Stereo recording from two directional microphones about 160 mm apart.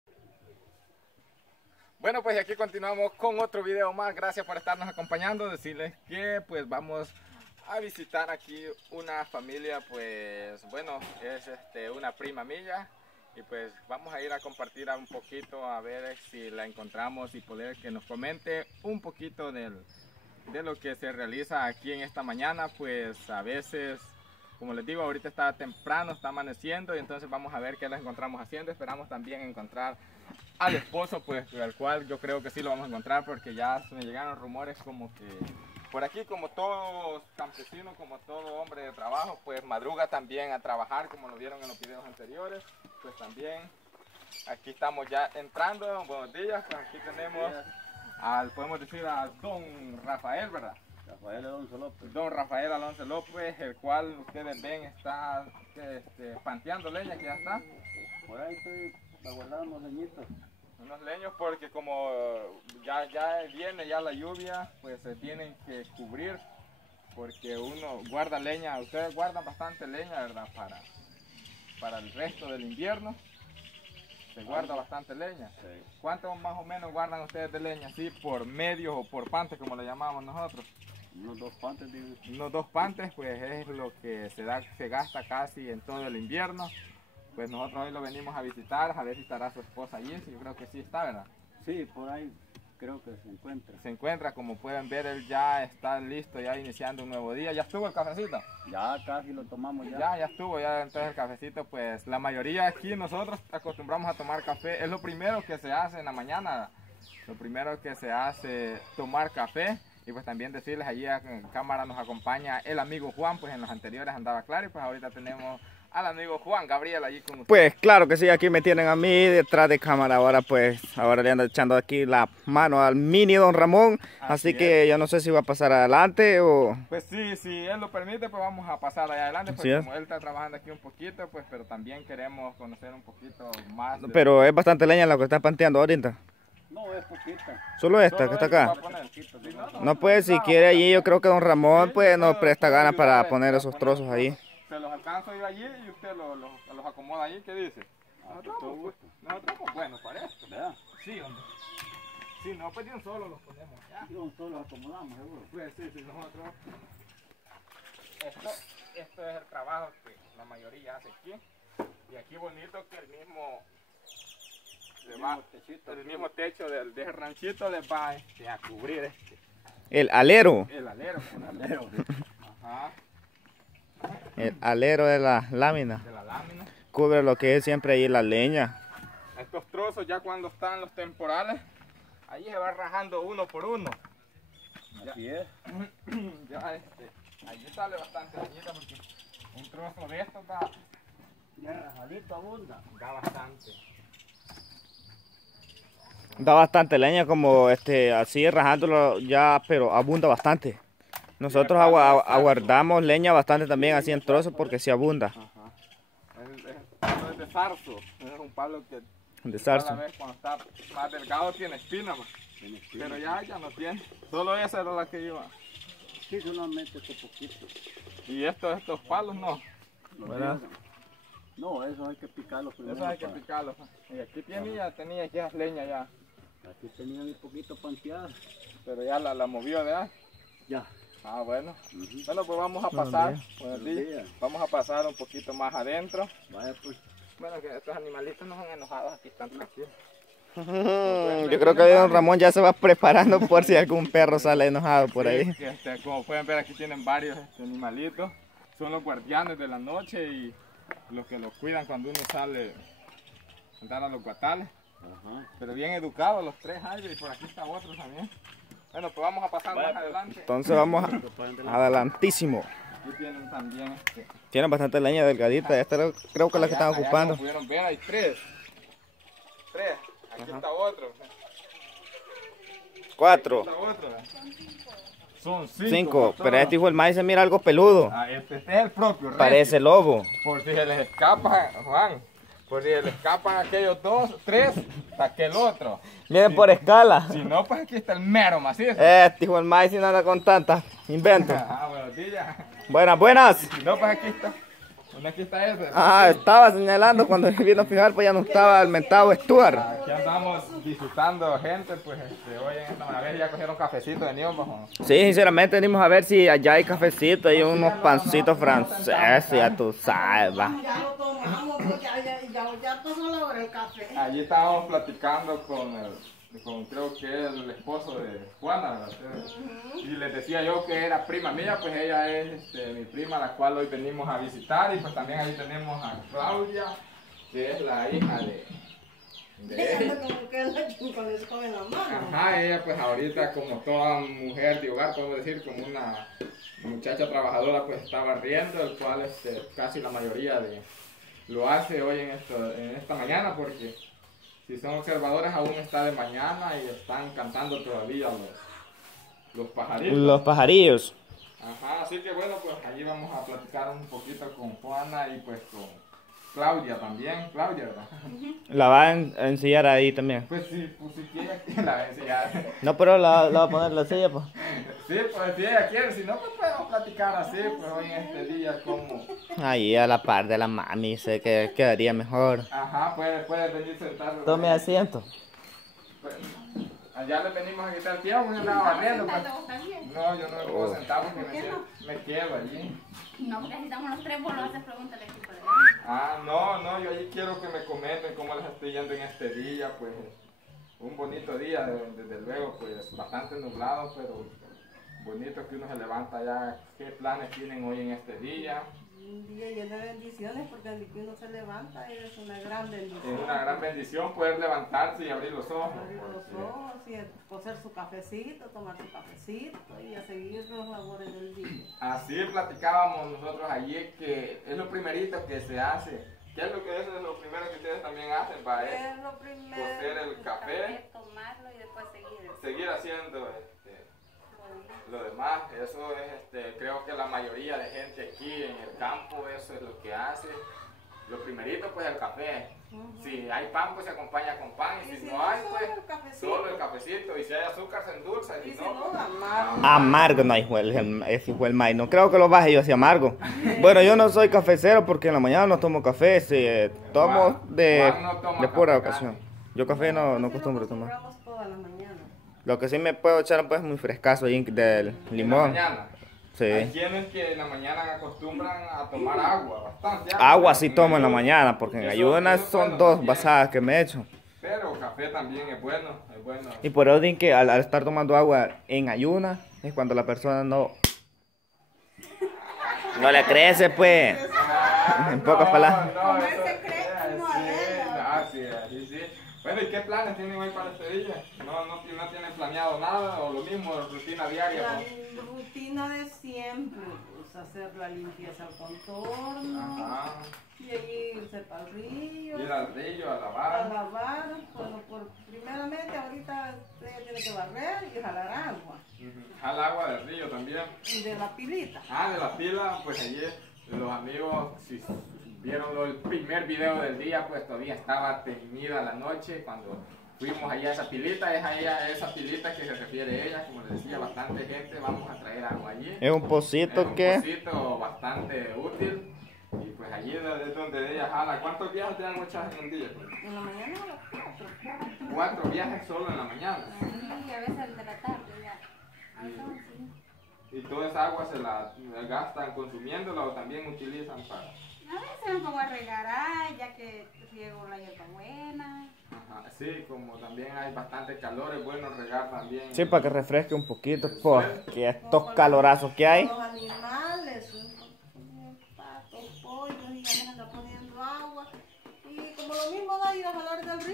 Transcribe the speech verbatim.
Bueno, pues aquí continuamos con otro video más. Gracias por estarnos acompañando. Decirles que pues vamos a visitar aquí una familia, pues bueno, es este, una prima mía. Y pues vamos a ir a compartir un poquito, a ver si la encontramos y poder que nos comente un poquito del, de lo que se realiza aquí en esta mañana. Pues a veces, como les digo, ahorita está temprano, está amaneciendo, y entonces vamos a ver qué la encontramos haciendo. Esperamos también encontrar al esposo, pues al cual yo creo que sí lo vamos a encontrar, porque ya me llegaron rumores como que por aquí, como todo campesino, como todo hombre de trabajo, pues madruga también a trabajar, como lo vieron en los videos anteriores. Pues también aquí estamos ya entrando. Buenos días, pues aquí tenemos al, podemos decir, a don Rafael, ¿verdad? Rafael Alonso López. Don Rafael Alonso López, el cual ustedes ven está este, panteando leña, que ya está. Por ahí estoy aguardando unos leñitos. Unos leños, porque como ya, ya viene ya la lluvia, pues se tienen que cubrir, porque uno guarda leña. Ustedes guardan bastante leña, ¿verdad? Para, para el resto del invierno se guarda bastante leña. Sí. ¿Cuánto más o menos guardan ustedes de leña? ¿Sí? ¿Por medios o por pantes, como le llamamos nosotros? Unos dos pantes. Digo. Unos dos pantes, pues es lo que se, da, se gasta casi en todo el invierno. Pues nosotros hoy lo venimos a visitar, a ver si estará su esposa allí. Yo creo que sí está, ¿verdad? Sí, por ahí creo que se encuentra. Se encuentra, como pueden ver, él ya está listo, ya iniciando un nuevo día. ¿Ya estuvo el cafecito? Ya casi lo tomamos ya. Ya, ya estuvo, ya entonces el cafecito, pues la mayoría aquí nosotros acostumbramos a tomar café. Es lo primero que se hace en la mañana, lo primero que se hace, tomar café. Y pues también decirles, allí en cámara nos acompaña el amigo Juan, pues en los anteriores andaba claro, y pues ahorita tenemos al amigo Juan Gabriel allí con usted. Pues claro que sí, aquí me tienen a mí detrás de cámara. Ahora pues, ahora le ando echando aquí la mano al mini don Ramón. Así, así que yo no sé si va a pasar adelante o... Pues sí, si él lo permite, pues vamos a pasar allá adelante. Pues como él está trabajando aquí un poquito, pues pero también queremos conocer un poquito más. De... Pero es bastante leña lo que está panteando ahorita. No, es poquita. Solo esta, Solo que está acá. No, no, pues si quiere allí, yo creo que don Ramón pues nos presta ganas para poner esos trozos ahí. Se los alcanzo yo allí y usted los, los, los acomoda ahí. ¿Qué dice? Nosotros, pues, nosotros pues, bueno para esto. ¿Verdad? Sí, hombre. Sí, no, pues de un solo los ponemos allá. De un solo los acomodamos, seguro. Pues sí, sí, nosotros. Esto, esto es el trabajo que la mayoría hace aquí. Y aquí bonito que el mismo... El mismo, techito, el mismo techo del, del ranchito les va este, a cubrir este. El alero. El alero, el alero. Ajá. El alero de la lámina. De la lámina. Cubre lo que es siempre ahí la leña. Estos trozos ya cuando están los temporales, ahí se va rajando uno por uno. Así ya, es. Ya este, allí sale bastante leñita porque un trozo de estos da, ya rajadito abunda. Da bastante. Da bastante leña, como este así rajándolo ya, pero abunda bastante. Nosotros agu aguardamos leña bastante también así en trozos porque sí abunda. Ajá. Es, es, es de zarzo, es un palo que de zarzo. Cada vez cuando está más delgado tiene espina, pues. Tiene espina, pero ya, ya no tiene. Solo esa era la que iba. Sí, solamente este poquito. ¿Y estos, estos palos no? ¿Verdad? No, esos hay que picarlos primero. Esos hay que picarlos. Y aquí tenía, tenía ya leña ya. Aquí tenía un poquito panteada. Pero ya la, la movió, ¿verdad? Ya. Ah, bueno. Uh-huh. Bueno, pues vamos a pasar. Buenos días. Buenos días. Vamos a pasar un poquito más adentro. Vaya pues. Bueno, que estos animalitos no son enojados, aquí están tranquilos. Yo creo que don Ramón ya se va preparando por si algún perro sale enojado por sí, ahí. Que, este, como pueden ver, aquí tienen varios este, animalitos. Son los guardianes de la noche y los que los cuidan cuando uno sale a andar a los guatales. Ajá. Pero bien educados los tres, y por aquí está otro también. Bueno, pues vamos a pasar Vaya, más adelante. Entonces vamos a, adelantísimo. Aquí tienen también este. Tienen bastante leña delgadita. Esta creo que es la que están ocupando. Como pudieron ver, hay tres. Tres. Aquí Ajá. está otro. Cuatro. Aquí está otro. Son cinco. Cinco. Pero este hijo del maíz se mira algo peludo. Ah, este, este es el propio rey. Parece lobo. Por si se les escapa, Juan. Por si se les escapan aquellos dos, tres, hasta el otro. Miren si, por escala. Si no, pues aquí está el mero macizo. Este hijo del maíz no anda con tantas inventos. Ah, buenos días. Buenas, buenas. Y si no, pues aquí está. Aquí está ese. Ah, estaba señalando cuando vino a fijar, pues ya no estaba el mentado Stuart. Aquí andamos visitando gente, pues este, hoy en esta maravilla ya cogieron cafecito de Neon, bajo. Sí, sinceramente venimos a ver si allá hay cafecito y unos pancitos franceses, ya tú sabes, va. Ya lo tomamos, ya, ya, ya, ya pasó la hora el café. Allí estábamos platicando con el... con creo que el esposo de Juana, ¿verdad? Uh-huh. Y les decía yo que era prima mía, pues ella es este, mi prima, la cual hoy venimos a visitar, y pues también ahí tenemos a Claudia, que es la hija de... de ella como que la chupa le escoge en la mano. Ajá, ella pues ahorita como toda mujer de hogar, podemos decir, como una muchacha trabajadora, pues está barriendo, el cual este, casi la mayoría de lo hace hoy en, esto, en esta mañana, porque... si son observadores aún está de mañana y están cantando todavía los, los pajarillos. Los pajarillos. Ajá, así que bueno, pues allí vamos a platicar un poquito con Juana y pues con Claudia también. Claudia, ¿verdad? ¿La va a enseñar ahí también? Pues sí, pues si quiere la va a enseñar. No, pero la, la va a poner la silla, pues. Sí, pues si ella quiere, si no, pues podemos platicar así, pues hoy en este día como... ahí a la par de la mami, sé que quedaría mejor. Ajá, puede, puede venir sentado. Tome asiento. Pues, allá le venimos a quitar tiempo, yo estaba barriendo. Pues. No, yo no me puedo sentar porque me, no? me quedo allí. No, porque si estamos los tres, vos lo haces, pregúntale aquí por ahí. Ah, no, no, yo allí quiero que me comenten cómo les estoy yendo en este día, pues un bonito día, desde luego, pues bastante nublado, pero bonito que uno se levanta ya. ¿Qué planes tienen hoy en este día? Un día lleno de bendiciones, porque desde que uno se levanta es una gran bendición. Es una gran bendición poder levantarse y abrir los ojos. Abrir los ojos y cocer su cafecito, tomar su cafecito y a seguir los labores del día. Así platicábamos nosotros allí, que es lo primerito que se hace. ¿Qué es lo que es lo primero que ustedes también hacen? Para es lo primero, cocer el, el café, café, tomarlo y después seguir. Seguir haciendo este, lo demás. Eso es, este, creo que la mayoría de gente aquí en el campo, eso es lo que hace. Lo primerito pues el café. Uh-huh. Si hay pan pues se acompaña con pan, y, y si, si no, no hay pues el solo el cafecito, y si hay azúcar se endulza, y, y si no, no pues, amargo. Amargo no hay ese hijo el maíz, no creo que lo baje yo así amargo. Bueno, yo no soy cafecero porque en la mañana no tomo café, si eh, tomo Juan, de, Juan no toma de pura ocasión. Yo café no, no acostumbro tomar. Toda la mañana. Lo que sí me puedo echar pues muy frescazo ahí del limón. ¿En la mañana? Sí. Hay quienes que en la mañana acostumbran a tomar agua, bastante agua. Agua sí tomo en la mañana, porque en ayunas son dos basadas que me echo. Pero café también es bueno, es bueno. Y por eso dicen que al, al estar tomando agua en ayunas, es cuando la persona no... no le crece, pues. Ah, en pocas no, palabras. No, eso, sí, sí, sí, sí. Bueno, ¿y qué planes tienen hoy para este día? ¿No, no, no tienen planeado nada o lo mismo, rutina diaria? La pues? rutina de siempre, pues hacer la limpieza al contorno. Ajá. Y allí irse para el río. Ir al río a lavar. A lavar, bueno, por, primeramente ahorita ella tiene que barrer y jalar agua. Uh-huh. Jala agua del río también. Y de la pilita. Ah, de la pila, pues allí los amigos, si vieron el primer video del día, pues todavía estaba teñida la noche cuando fuimos allá a esa pilita. Es allá esa pilita que se refiere ella, como les decía, bastante gente, vamos a traer agua allí. Es un pocito es un que... un pocito bastante útil. Y pues allí es donde ella jala. ¿Cuántos viajes te dan muchas en un día? En la mañana a las cuatro. ¿Cuatro viajes solo en la mañana? Sí, a veces el de la tarde ya. Sí. ¿Y toda esa agua se la gastan consumiéndola o también utilizan para...? A veces me pongo a regar, ya que riego la hierba buena. Ajá, sí, como también hay bastante calor, es bueno regar también. Sí, para que refresque un poquito, porque estos calorazos que hay. Los animales, patos, pollos, y ya les anda poniendo agua. Y como lo mismo da ir a jalar del río.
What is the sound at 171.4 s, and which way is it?
Speech, 10° right (ahead or behind).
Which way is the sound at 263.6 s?
10° right (ahead or behind).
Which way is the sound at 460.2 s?
Centre (ahead or behind).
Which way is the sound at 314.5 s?
20° right (ahead or behind).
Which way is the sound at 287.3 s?
5° right (ahead or behind).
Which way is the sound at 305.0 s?
Centre (ahead or behind).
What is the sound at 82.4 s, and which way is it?
A man's voice, 15° left (ahead or behind).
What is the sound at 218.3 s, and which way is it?
Speech, centre (ahead or behind).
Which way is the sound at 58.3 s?
15° right (ahead or behind).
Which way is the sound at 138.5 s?
5° left (ahead or behind).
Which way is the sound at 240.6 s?
Centre (ahead or behind).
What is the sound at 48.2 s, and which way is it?
Speech, 15° left (ahead or behind).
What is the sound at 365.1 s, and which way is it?
Speech, 15° right (ahead or behind).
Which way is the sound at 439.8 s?
Centre (ahead or behind).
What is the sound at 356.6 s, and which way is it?
Speech, 15° right (ahead or behind).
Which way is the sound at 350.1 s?
35° left (ahead or behind).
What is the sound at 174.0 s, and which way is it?
Speech, centre (ahead or behind).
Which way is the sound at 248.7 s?
40° right (ahead or behind).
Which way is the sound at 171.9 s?
Centre (ahead or behind).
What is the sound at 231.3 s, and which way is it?
Speech, 15° left (ahead or behind).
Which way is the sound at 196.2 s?
10° right (ahead or behind).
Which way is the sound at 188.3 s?
5° right (ahead or behind).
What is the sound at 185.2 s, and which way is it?
Speech, 20° right (ahead or behind).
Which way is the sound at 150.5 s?
10° right (ahead or behind).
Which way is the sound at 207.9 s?
5° left (ahead or behind).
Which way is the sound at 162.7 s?
10° left (ahead or behind).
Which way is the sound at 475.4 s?
5° left (ahead or behind).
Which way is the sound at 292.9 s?
15° right (ahead or behind).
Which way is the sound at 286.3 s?
10° left (ahead or behind).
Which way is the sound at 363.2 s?
15° left (ahead or behind).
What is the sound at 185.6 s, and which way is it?
Speech, 5° left (ahead or behind).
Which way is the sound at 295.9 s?
10° right (ahead or behind).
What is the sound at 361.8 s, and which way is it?
A man's voice, 20° right (ahead or behind).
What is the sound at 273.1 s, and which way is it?
Speech, centre (ahead or behind).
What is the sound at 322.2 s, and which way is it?
Speech, 10° right (ahead or behind).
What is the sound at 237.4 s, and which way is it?
Speech, 10° left (ahead or behind).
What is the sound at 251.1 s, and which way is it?
Speech, 65° right (ahead or behind).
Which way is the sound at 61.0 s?
Centre (ahead or behind).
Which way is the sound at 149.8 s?
Centre (ahead or behind).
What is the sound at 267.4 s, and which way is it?
Speech, 40° right (ahead or behind).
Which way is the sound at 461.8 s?
Centre (ahead or behind).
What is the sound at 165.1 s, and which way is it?
Speech, 10° left (ahead or behind).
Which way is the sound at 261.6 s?
10° right (ahead or behind).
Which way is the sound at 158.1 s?
Centre (ahead or behind).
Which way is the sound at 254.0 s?
50° right (ahead or behind).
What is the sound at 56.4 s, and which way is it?
Speech, 5° left (ahead or behind).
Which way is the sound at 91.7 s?
15° right (ahead or behind).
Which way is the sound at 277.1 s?
Centre (ahead or behind).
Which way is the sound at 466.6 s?
5° left (ahead or behind).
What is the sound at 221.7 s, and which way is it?
Speech, 25° right (ahead or behind).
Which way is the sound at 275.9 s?
Centre (ahead or behind).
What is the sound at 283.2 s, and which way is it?
Speech, 15° right (ahead or behind).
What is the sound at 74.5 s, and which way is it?
A man's voice, 5° left (ahead or behind).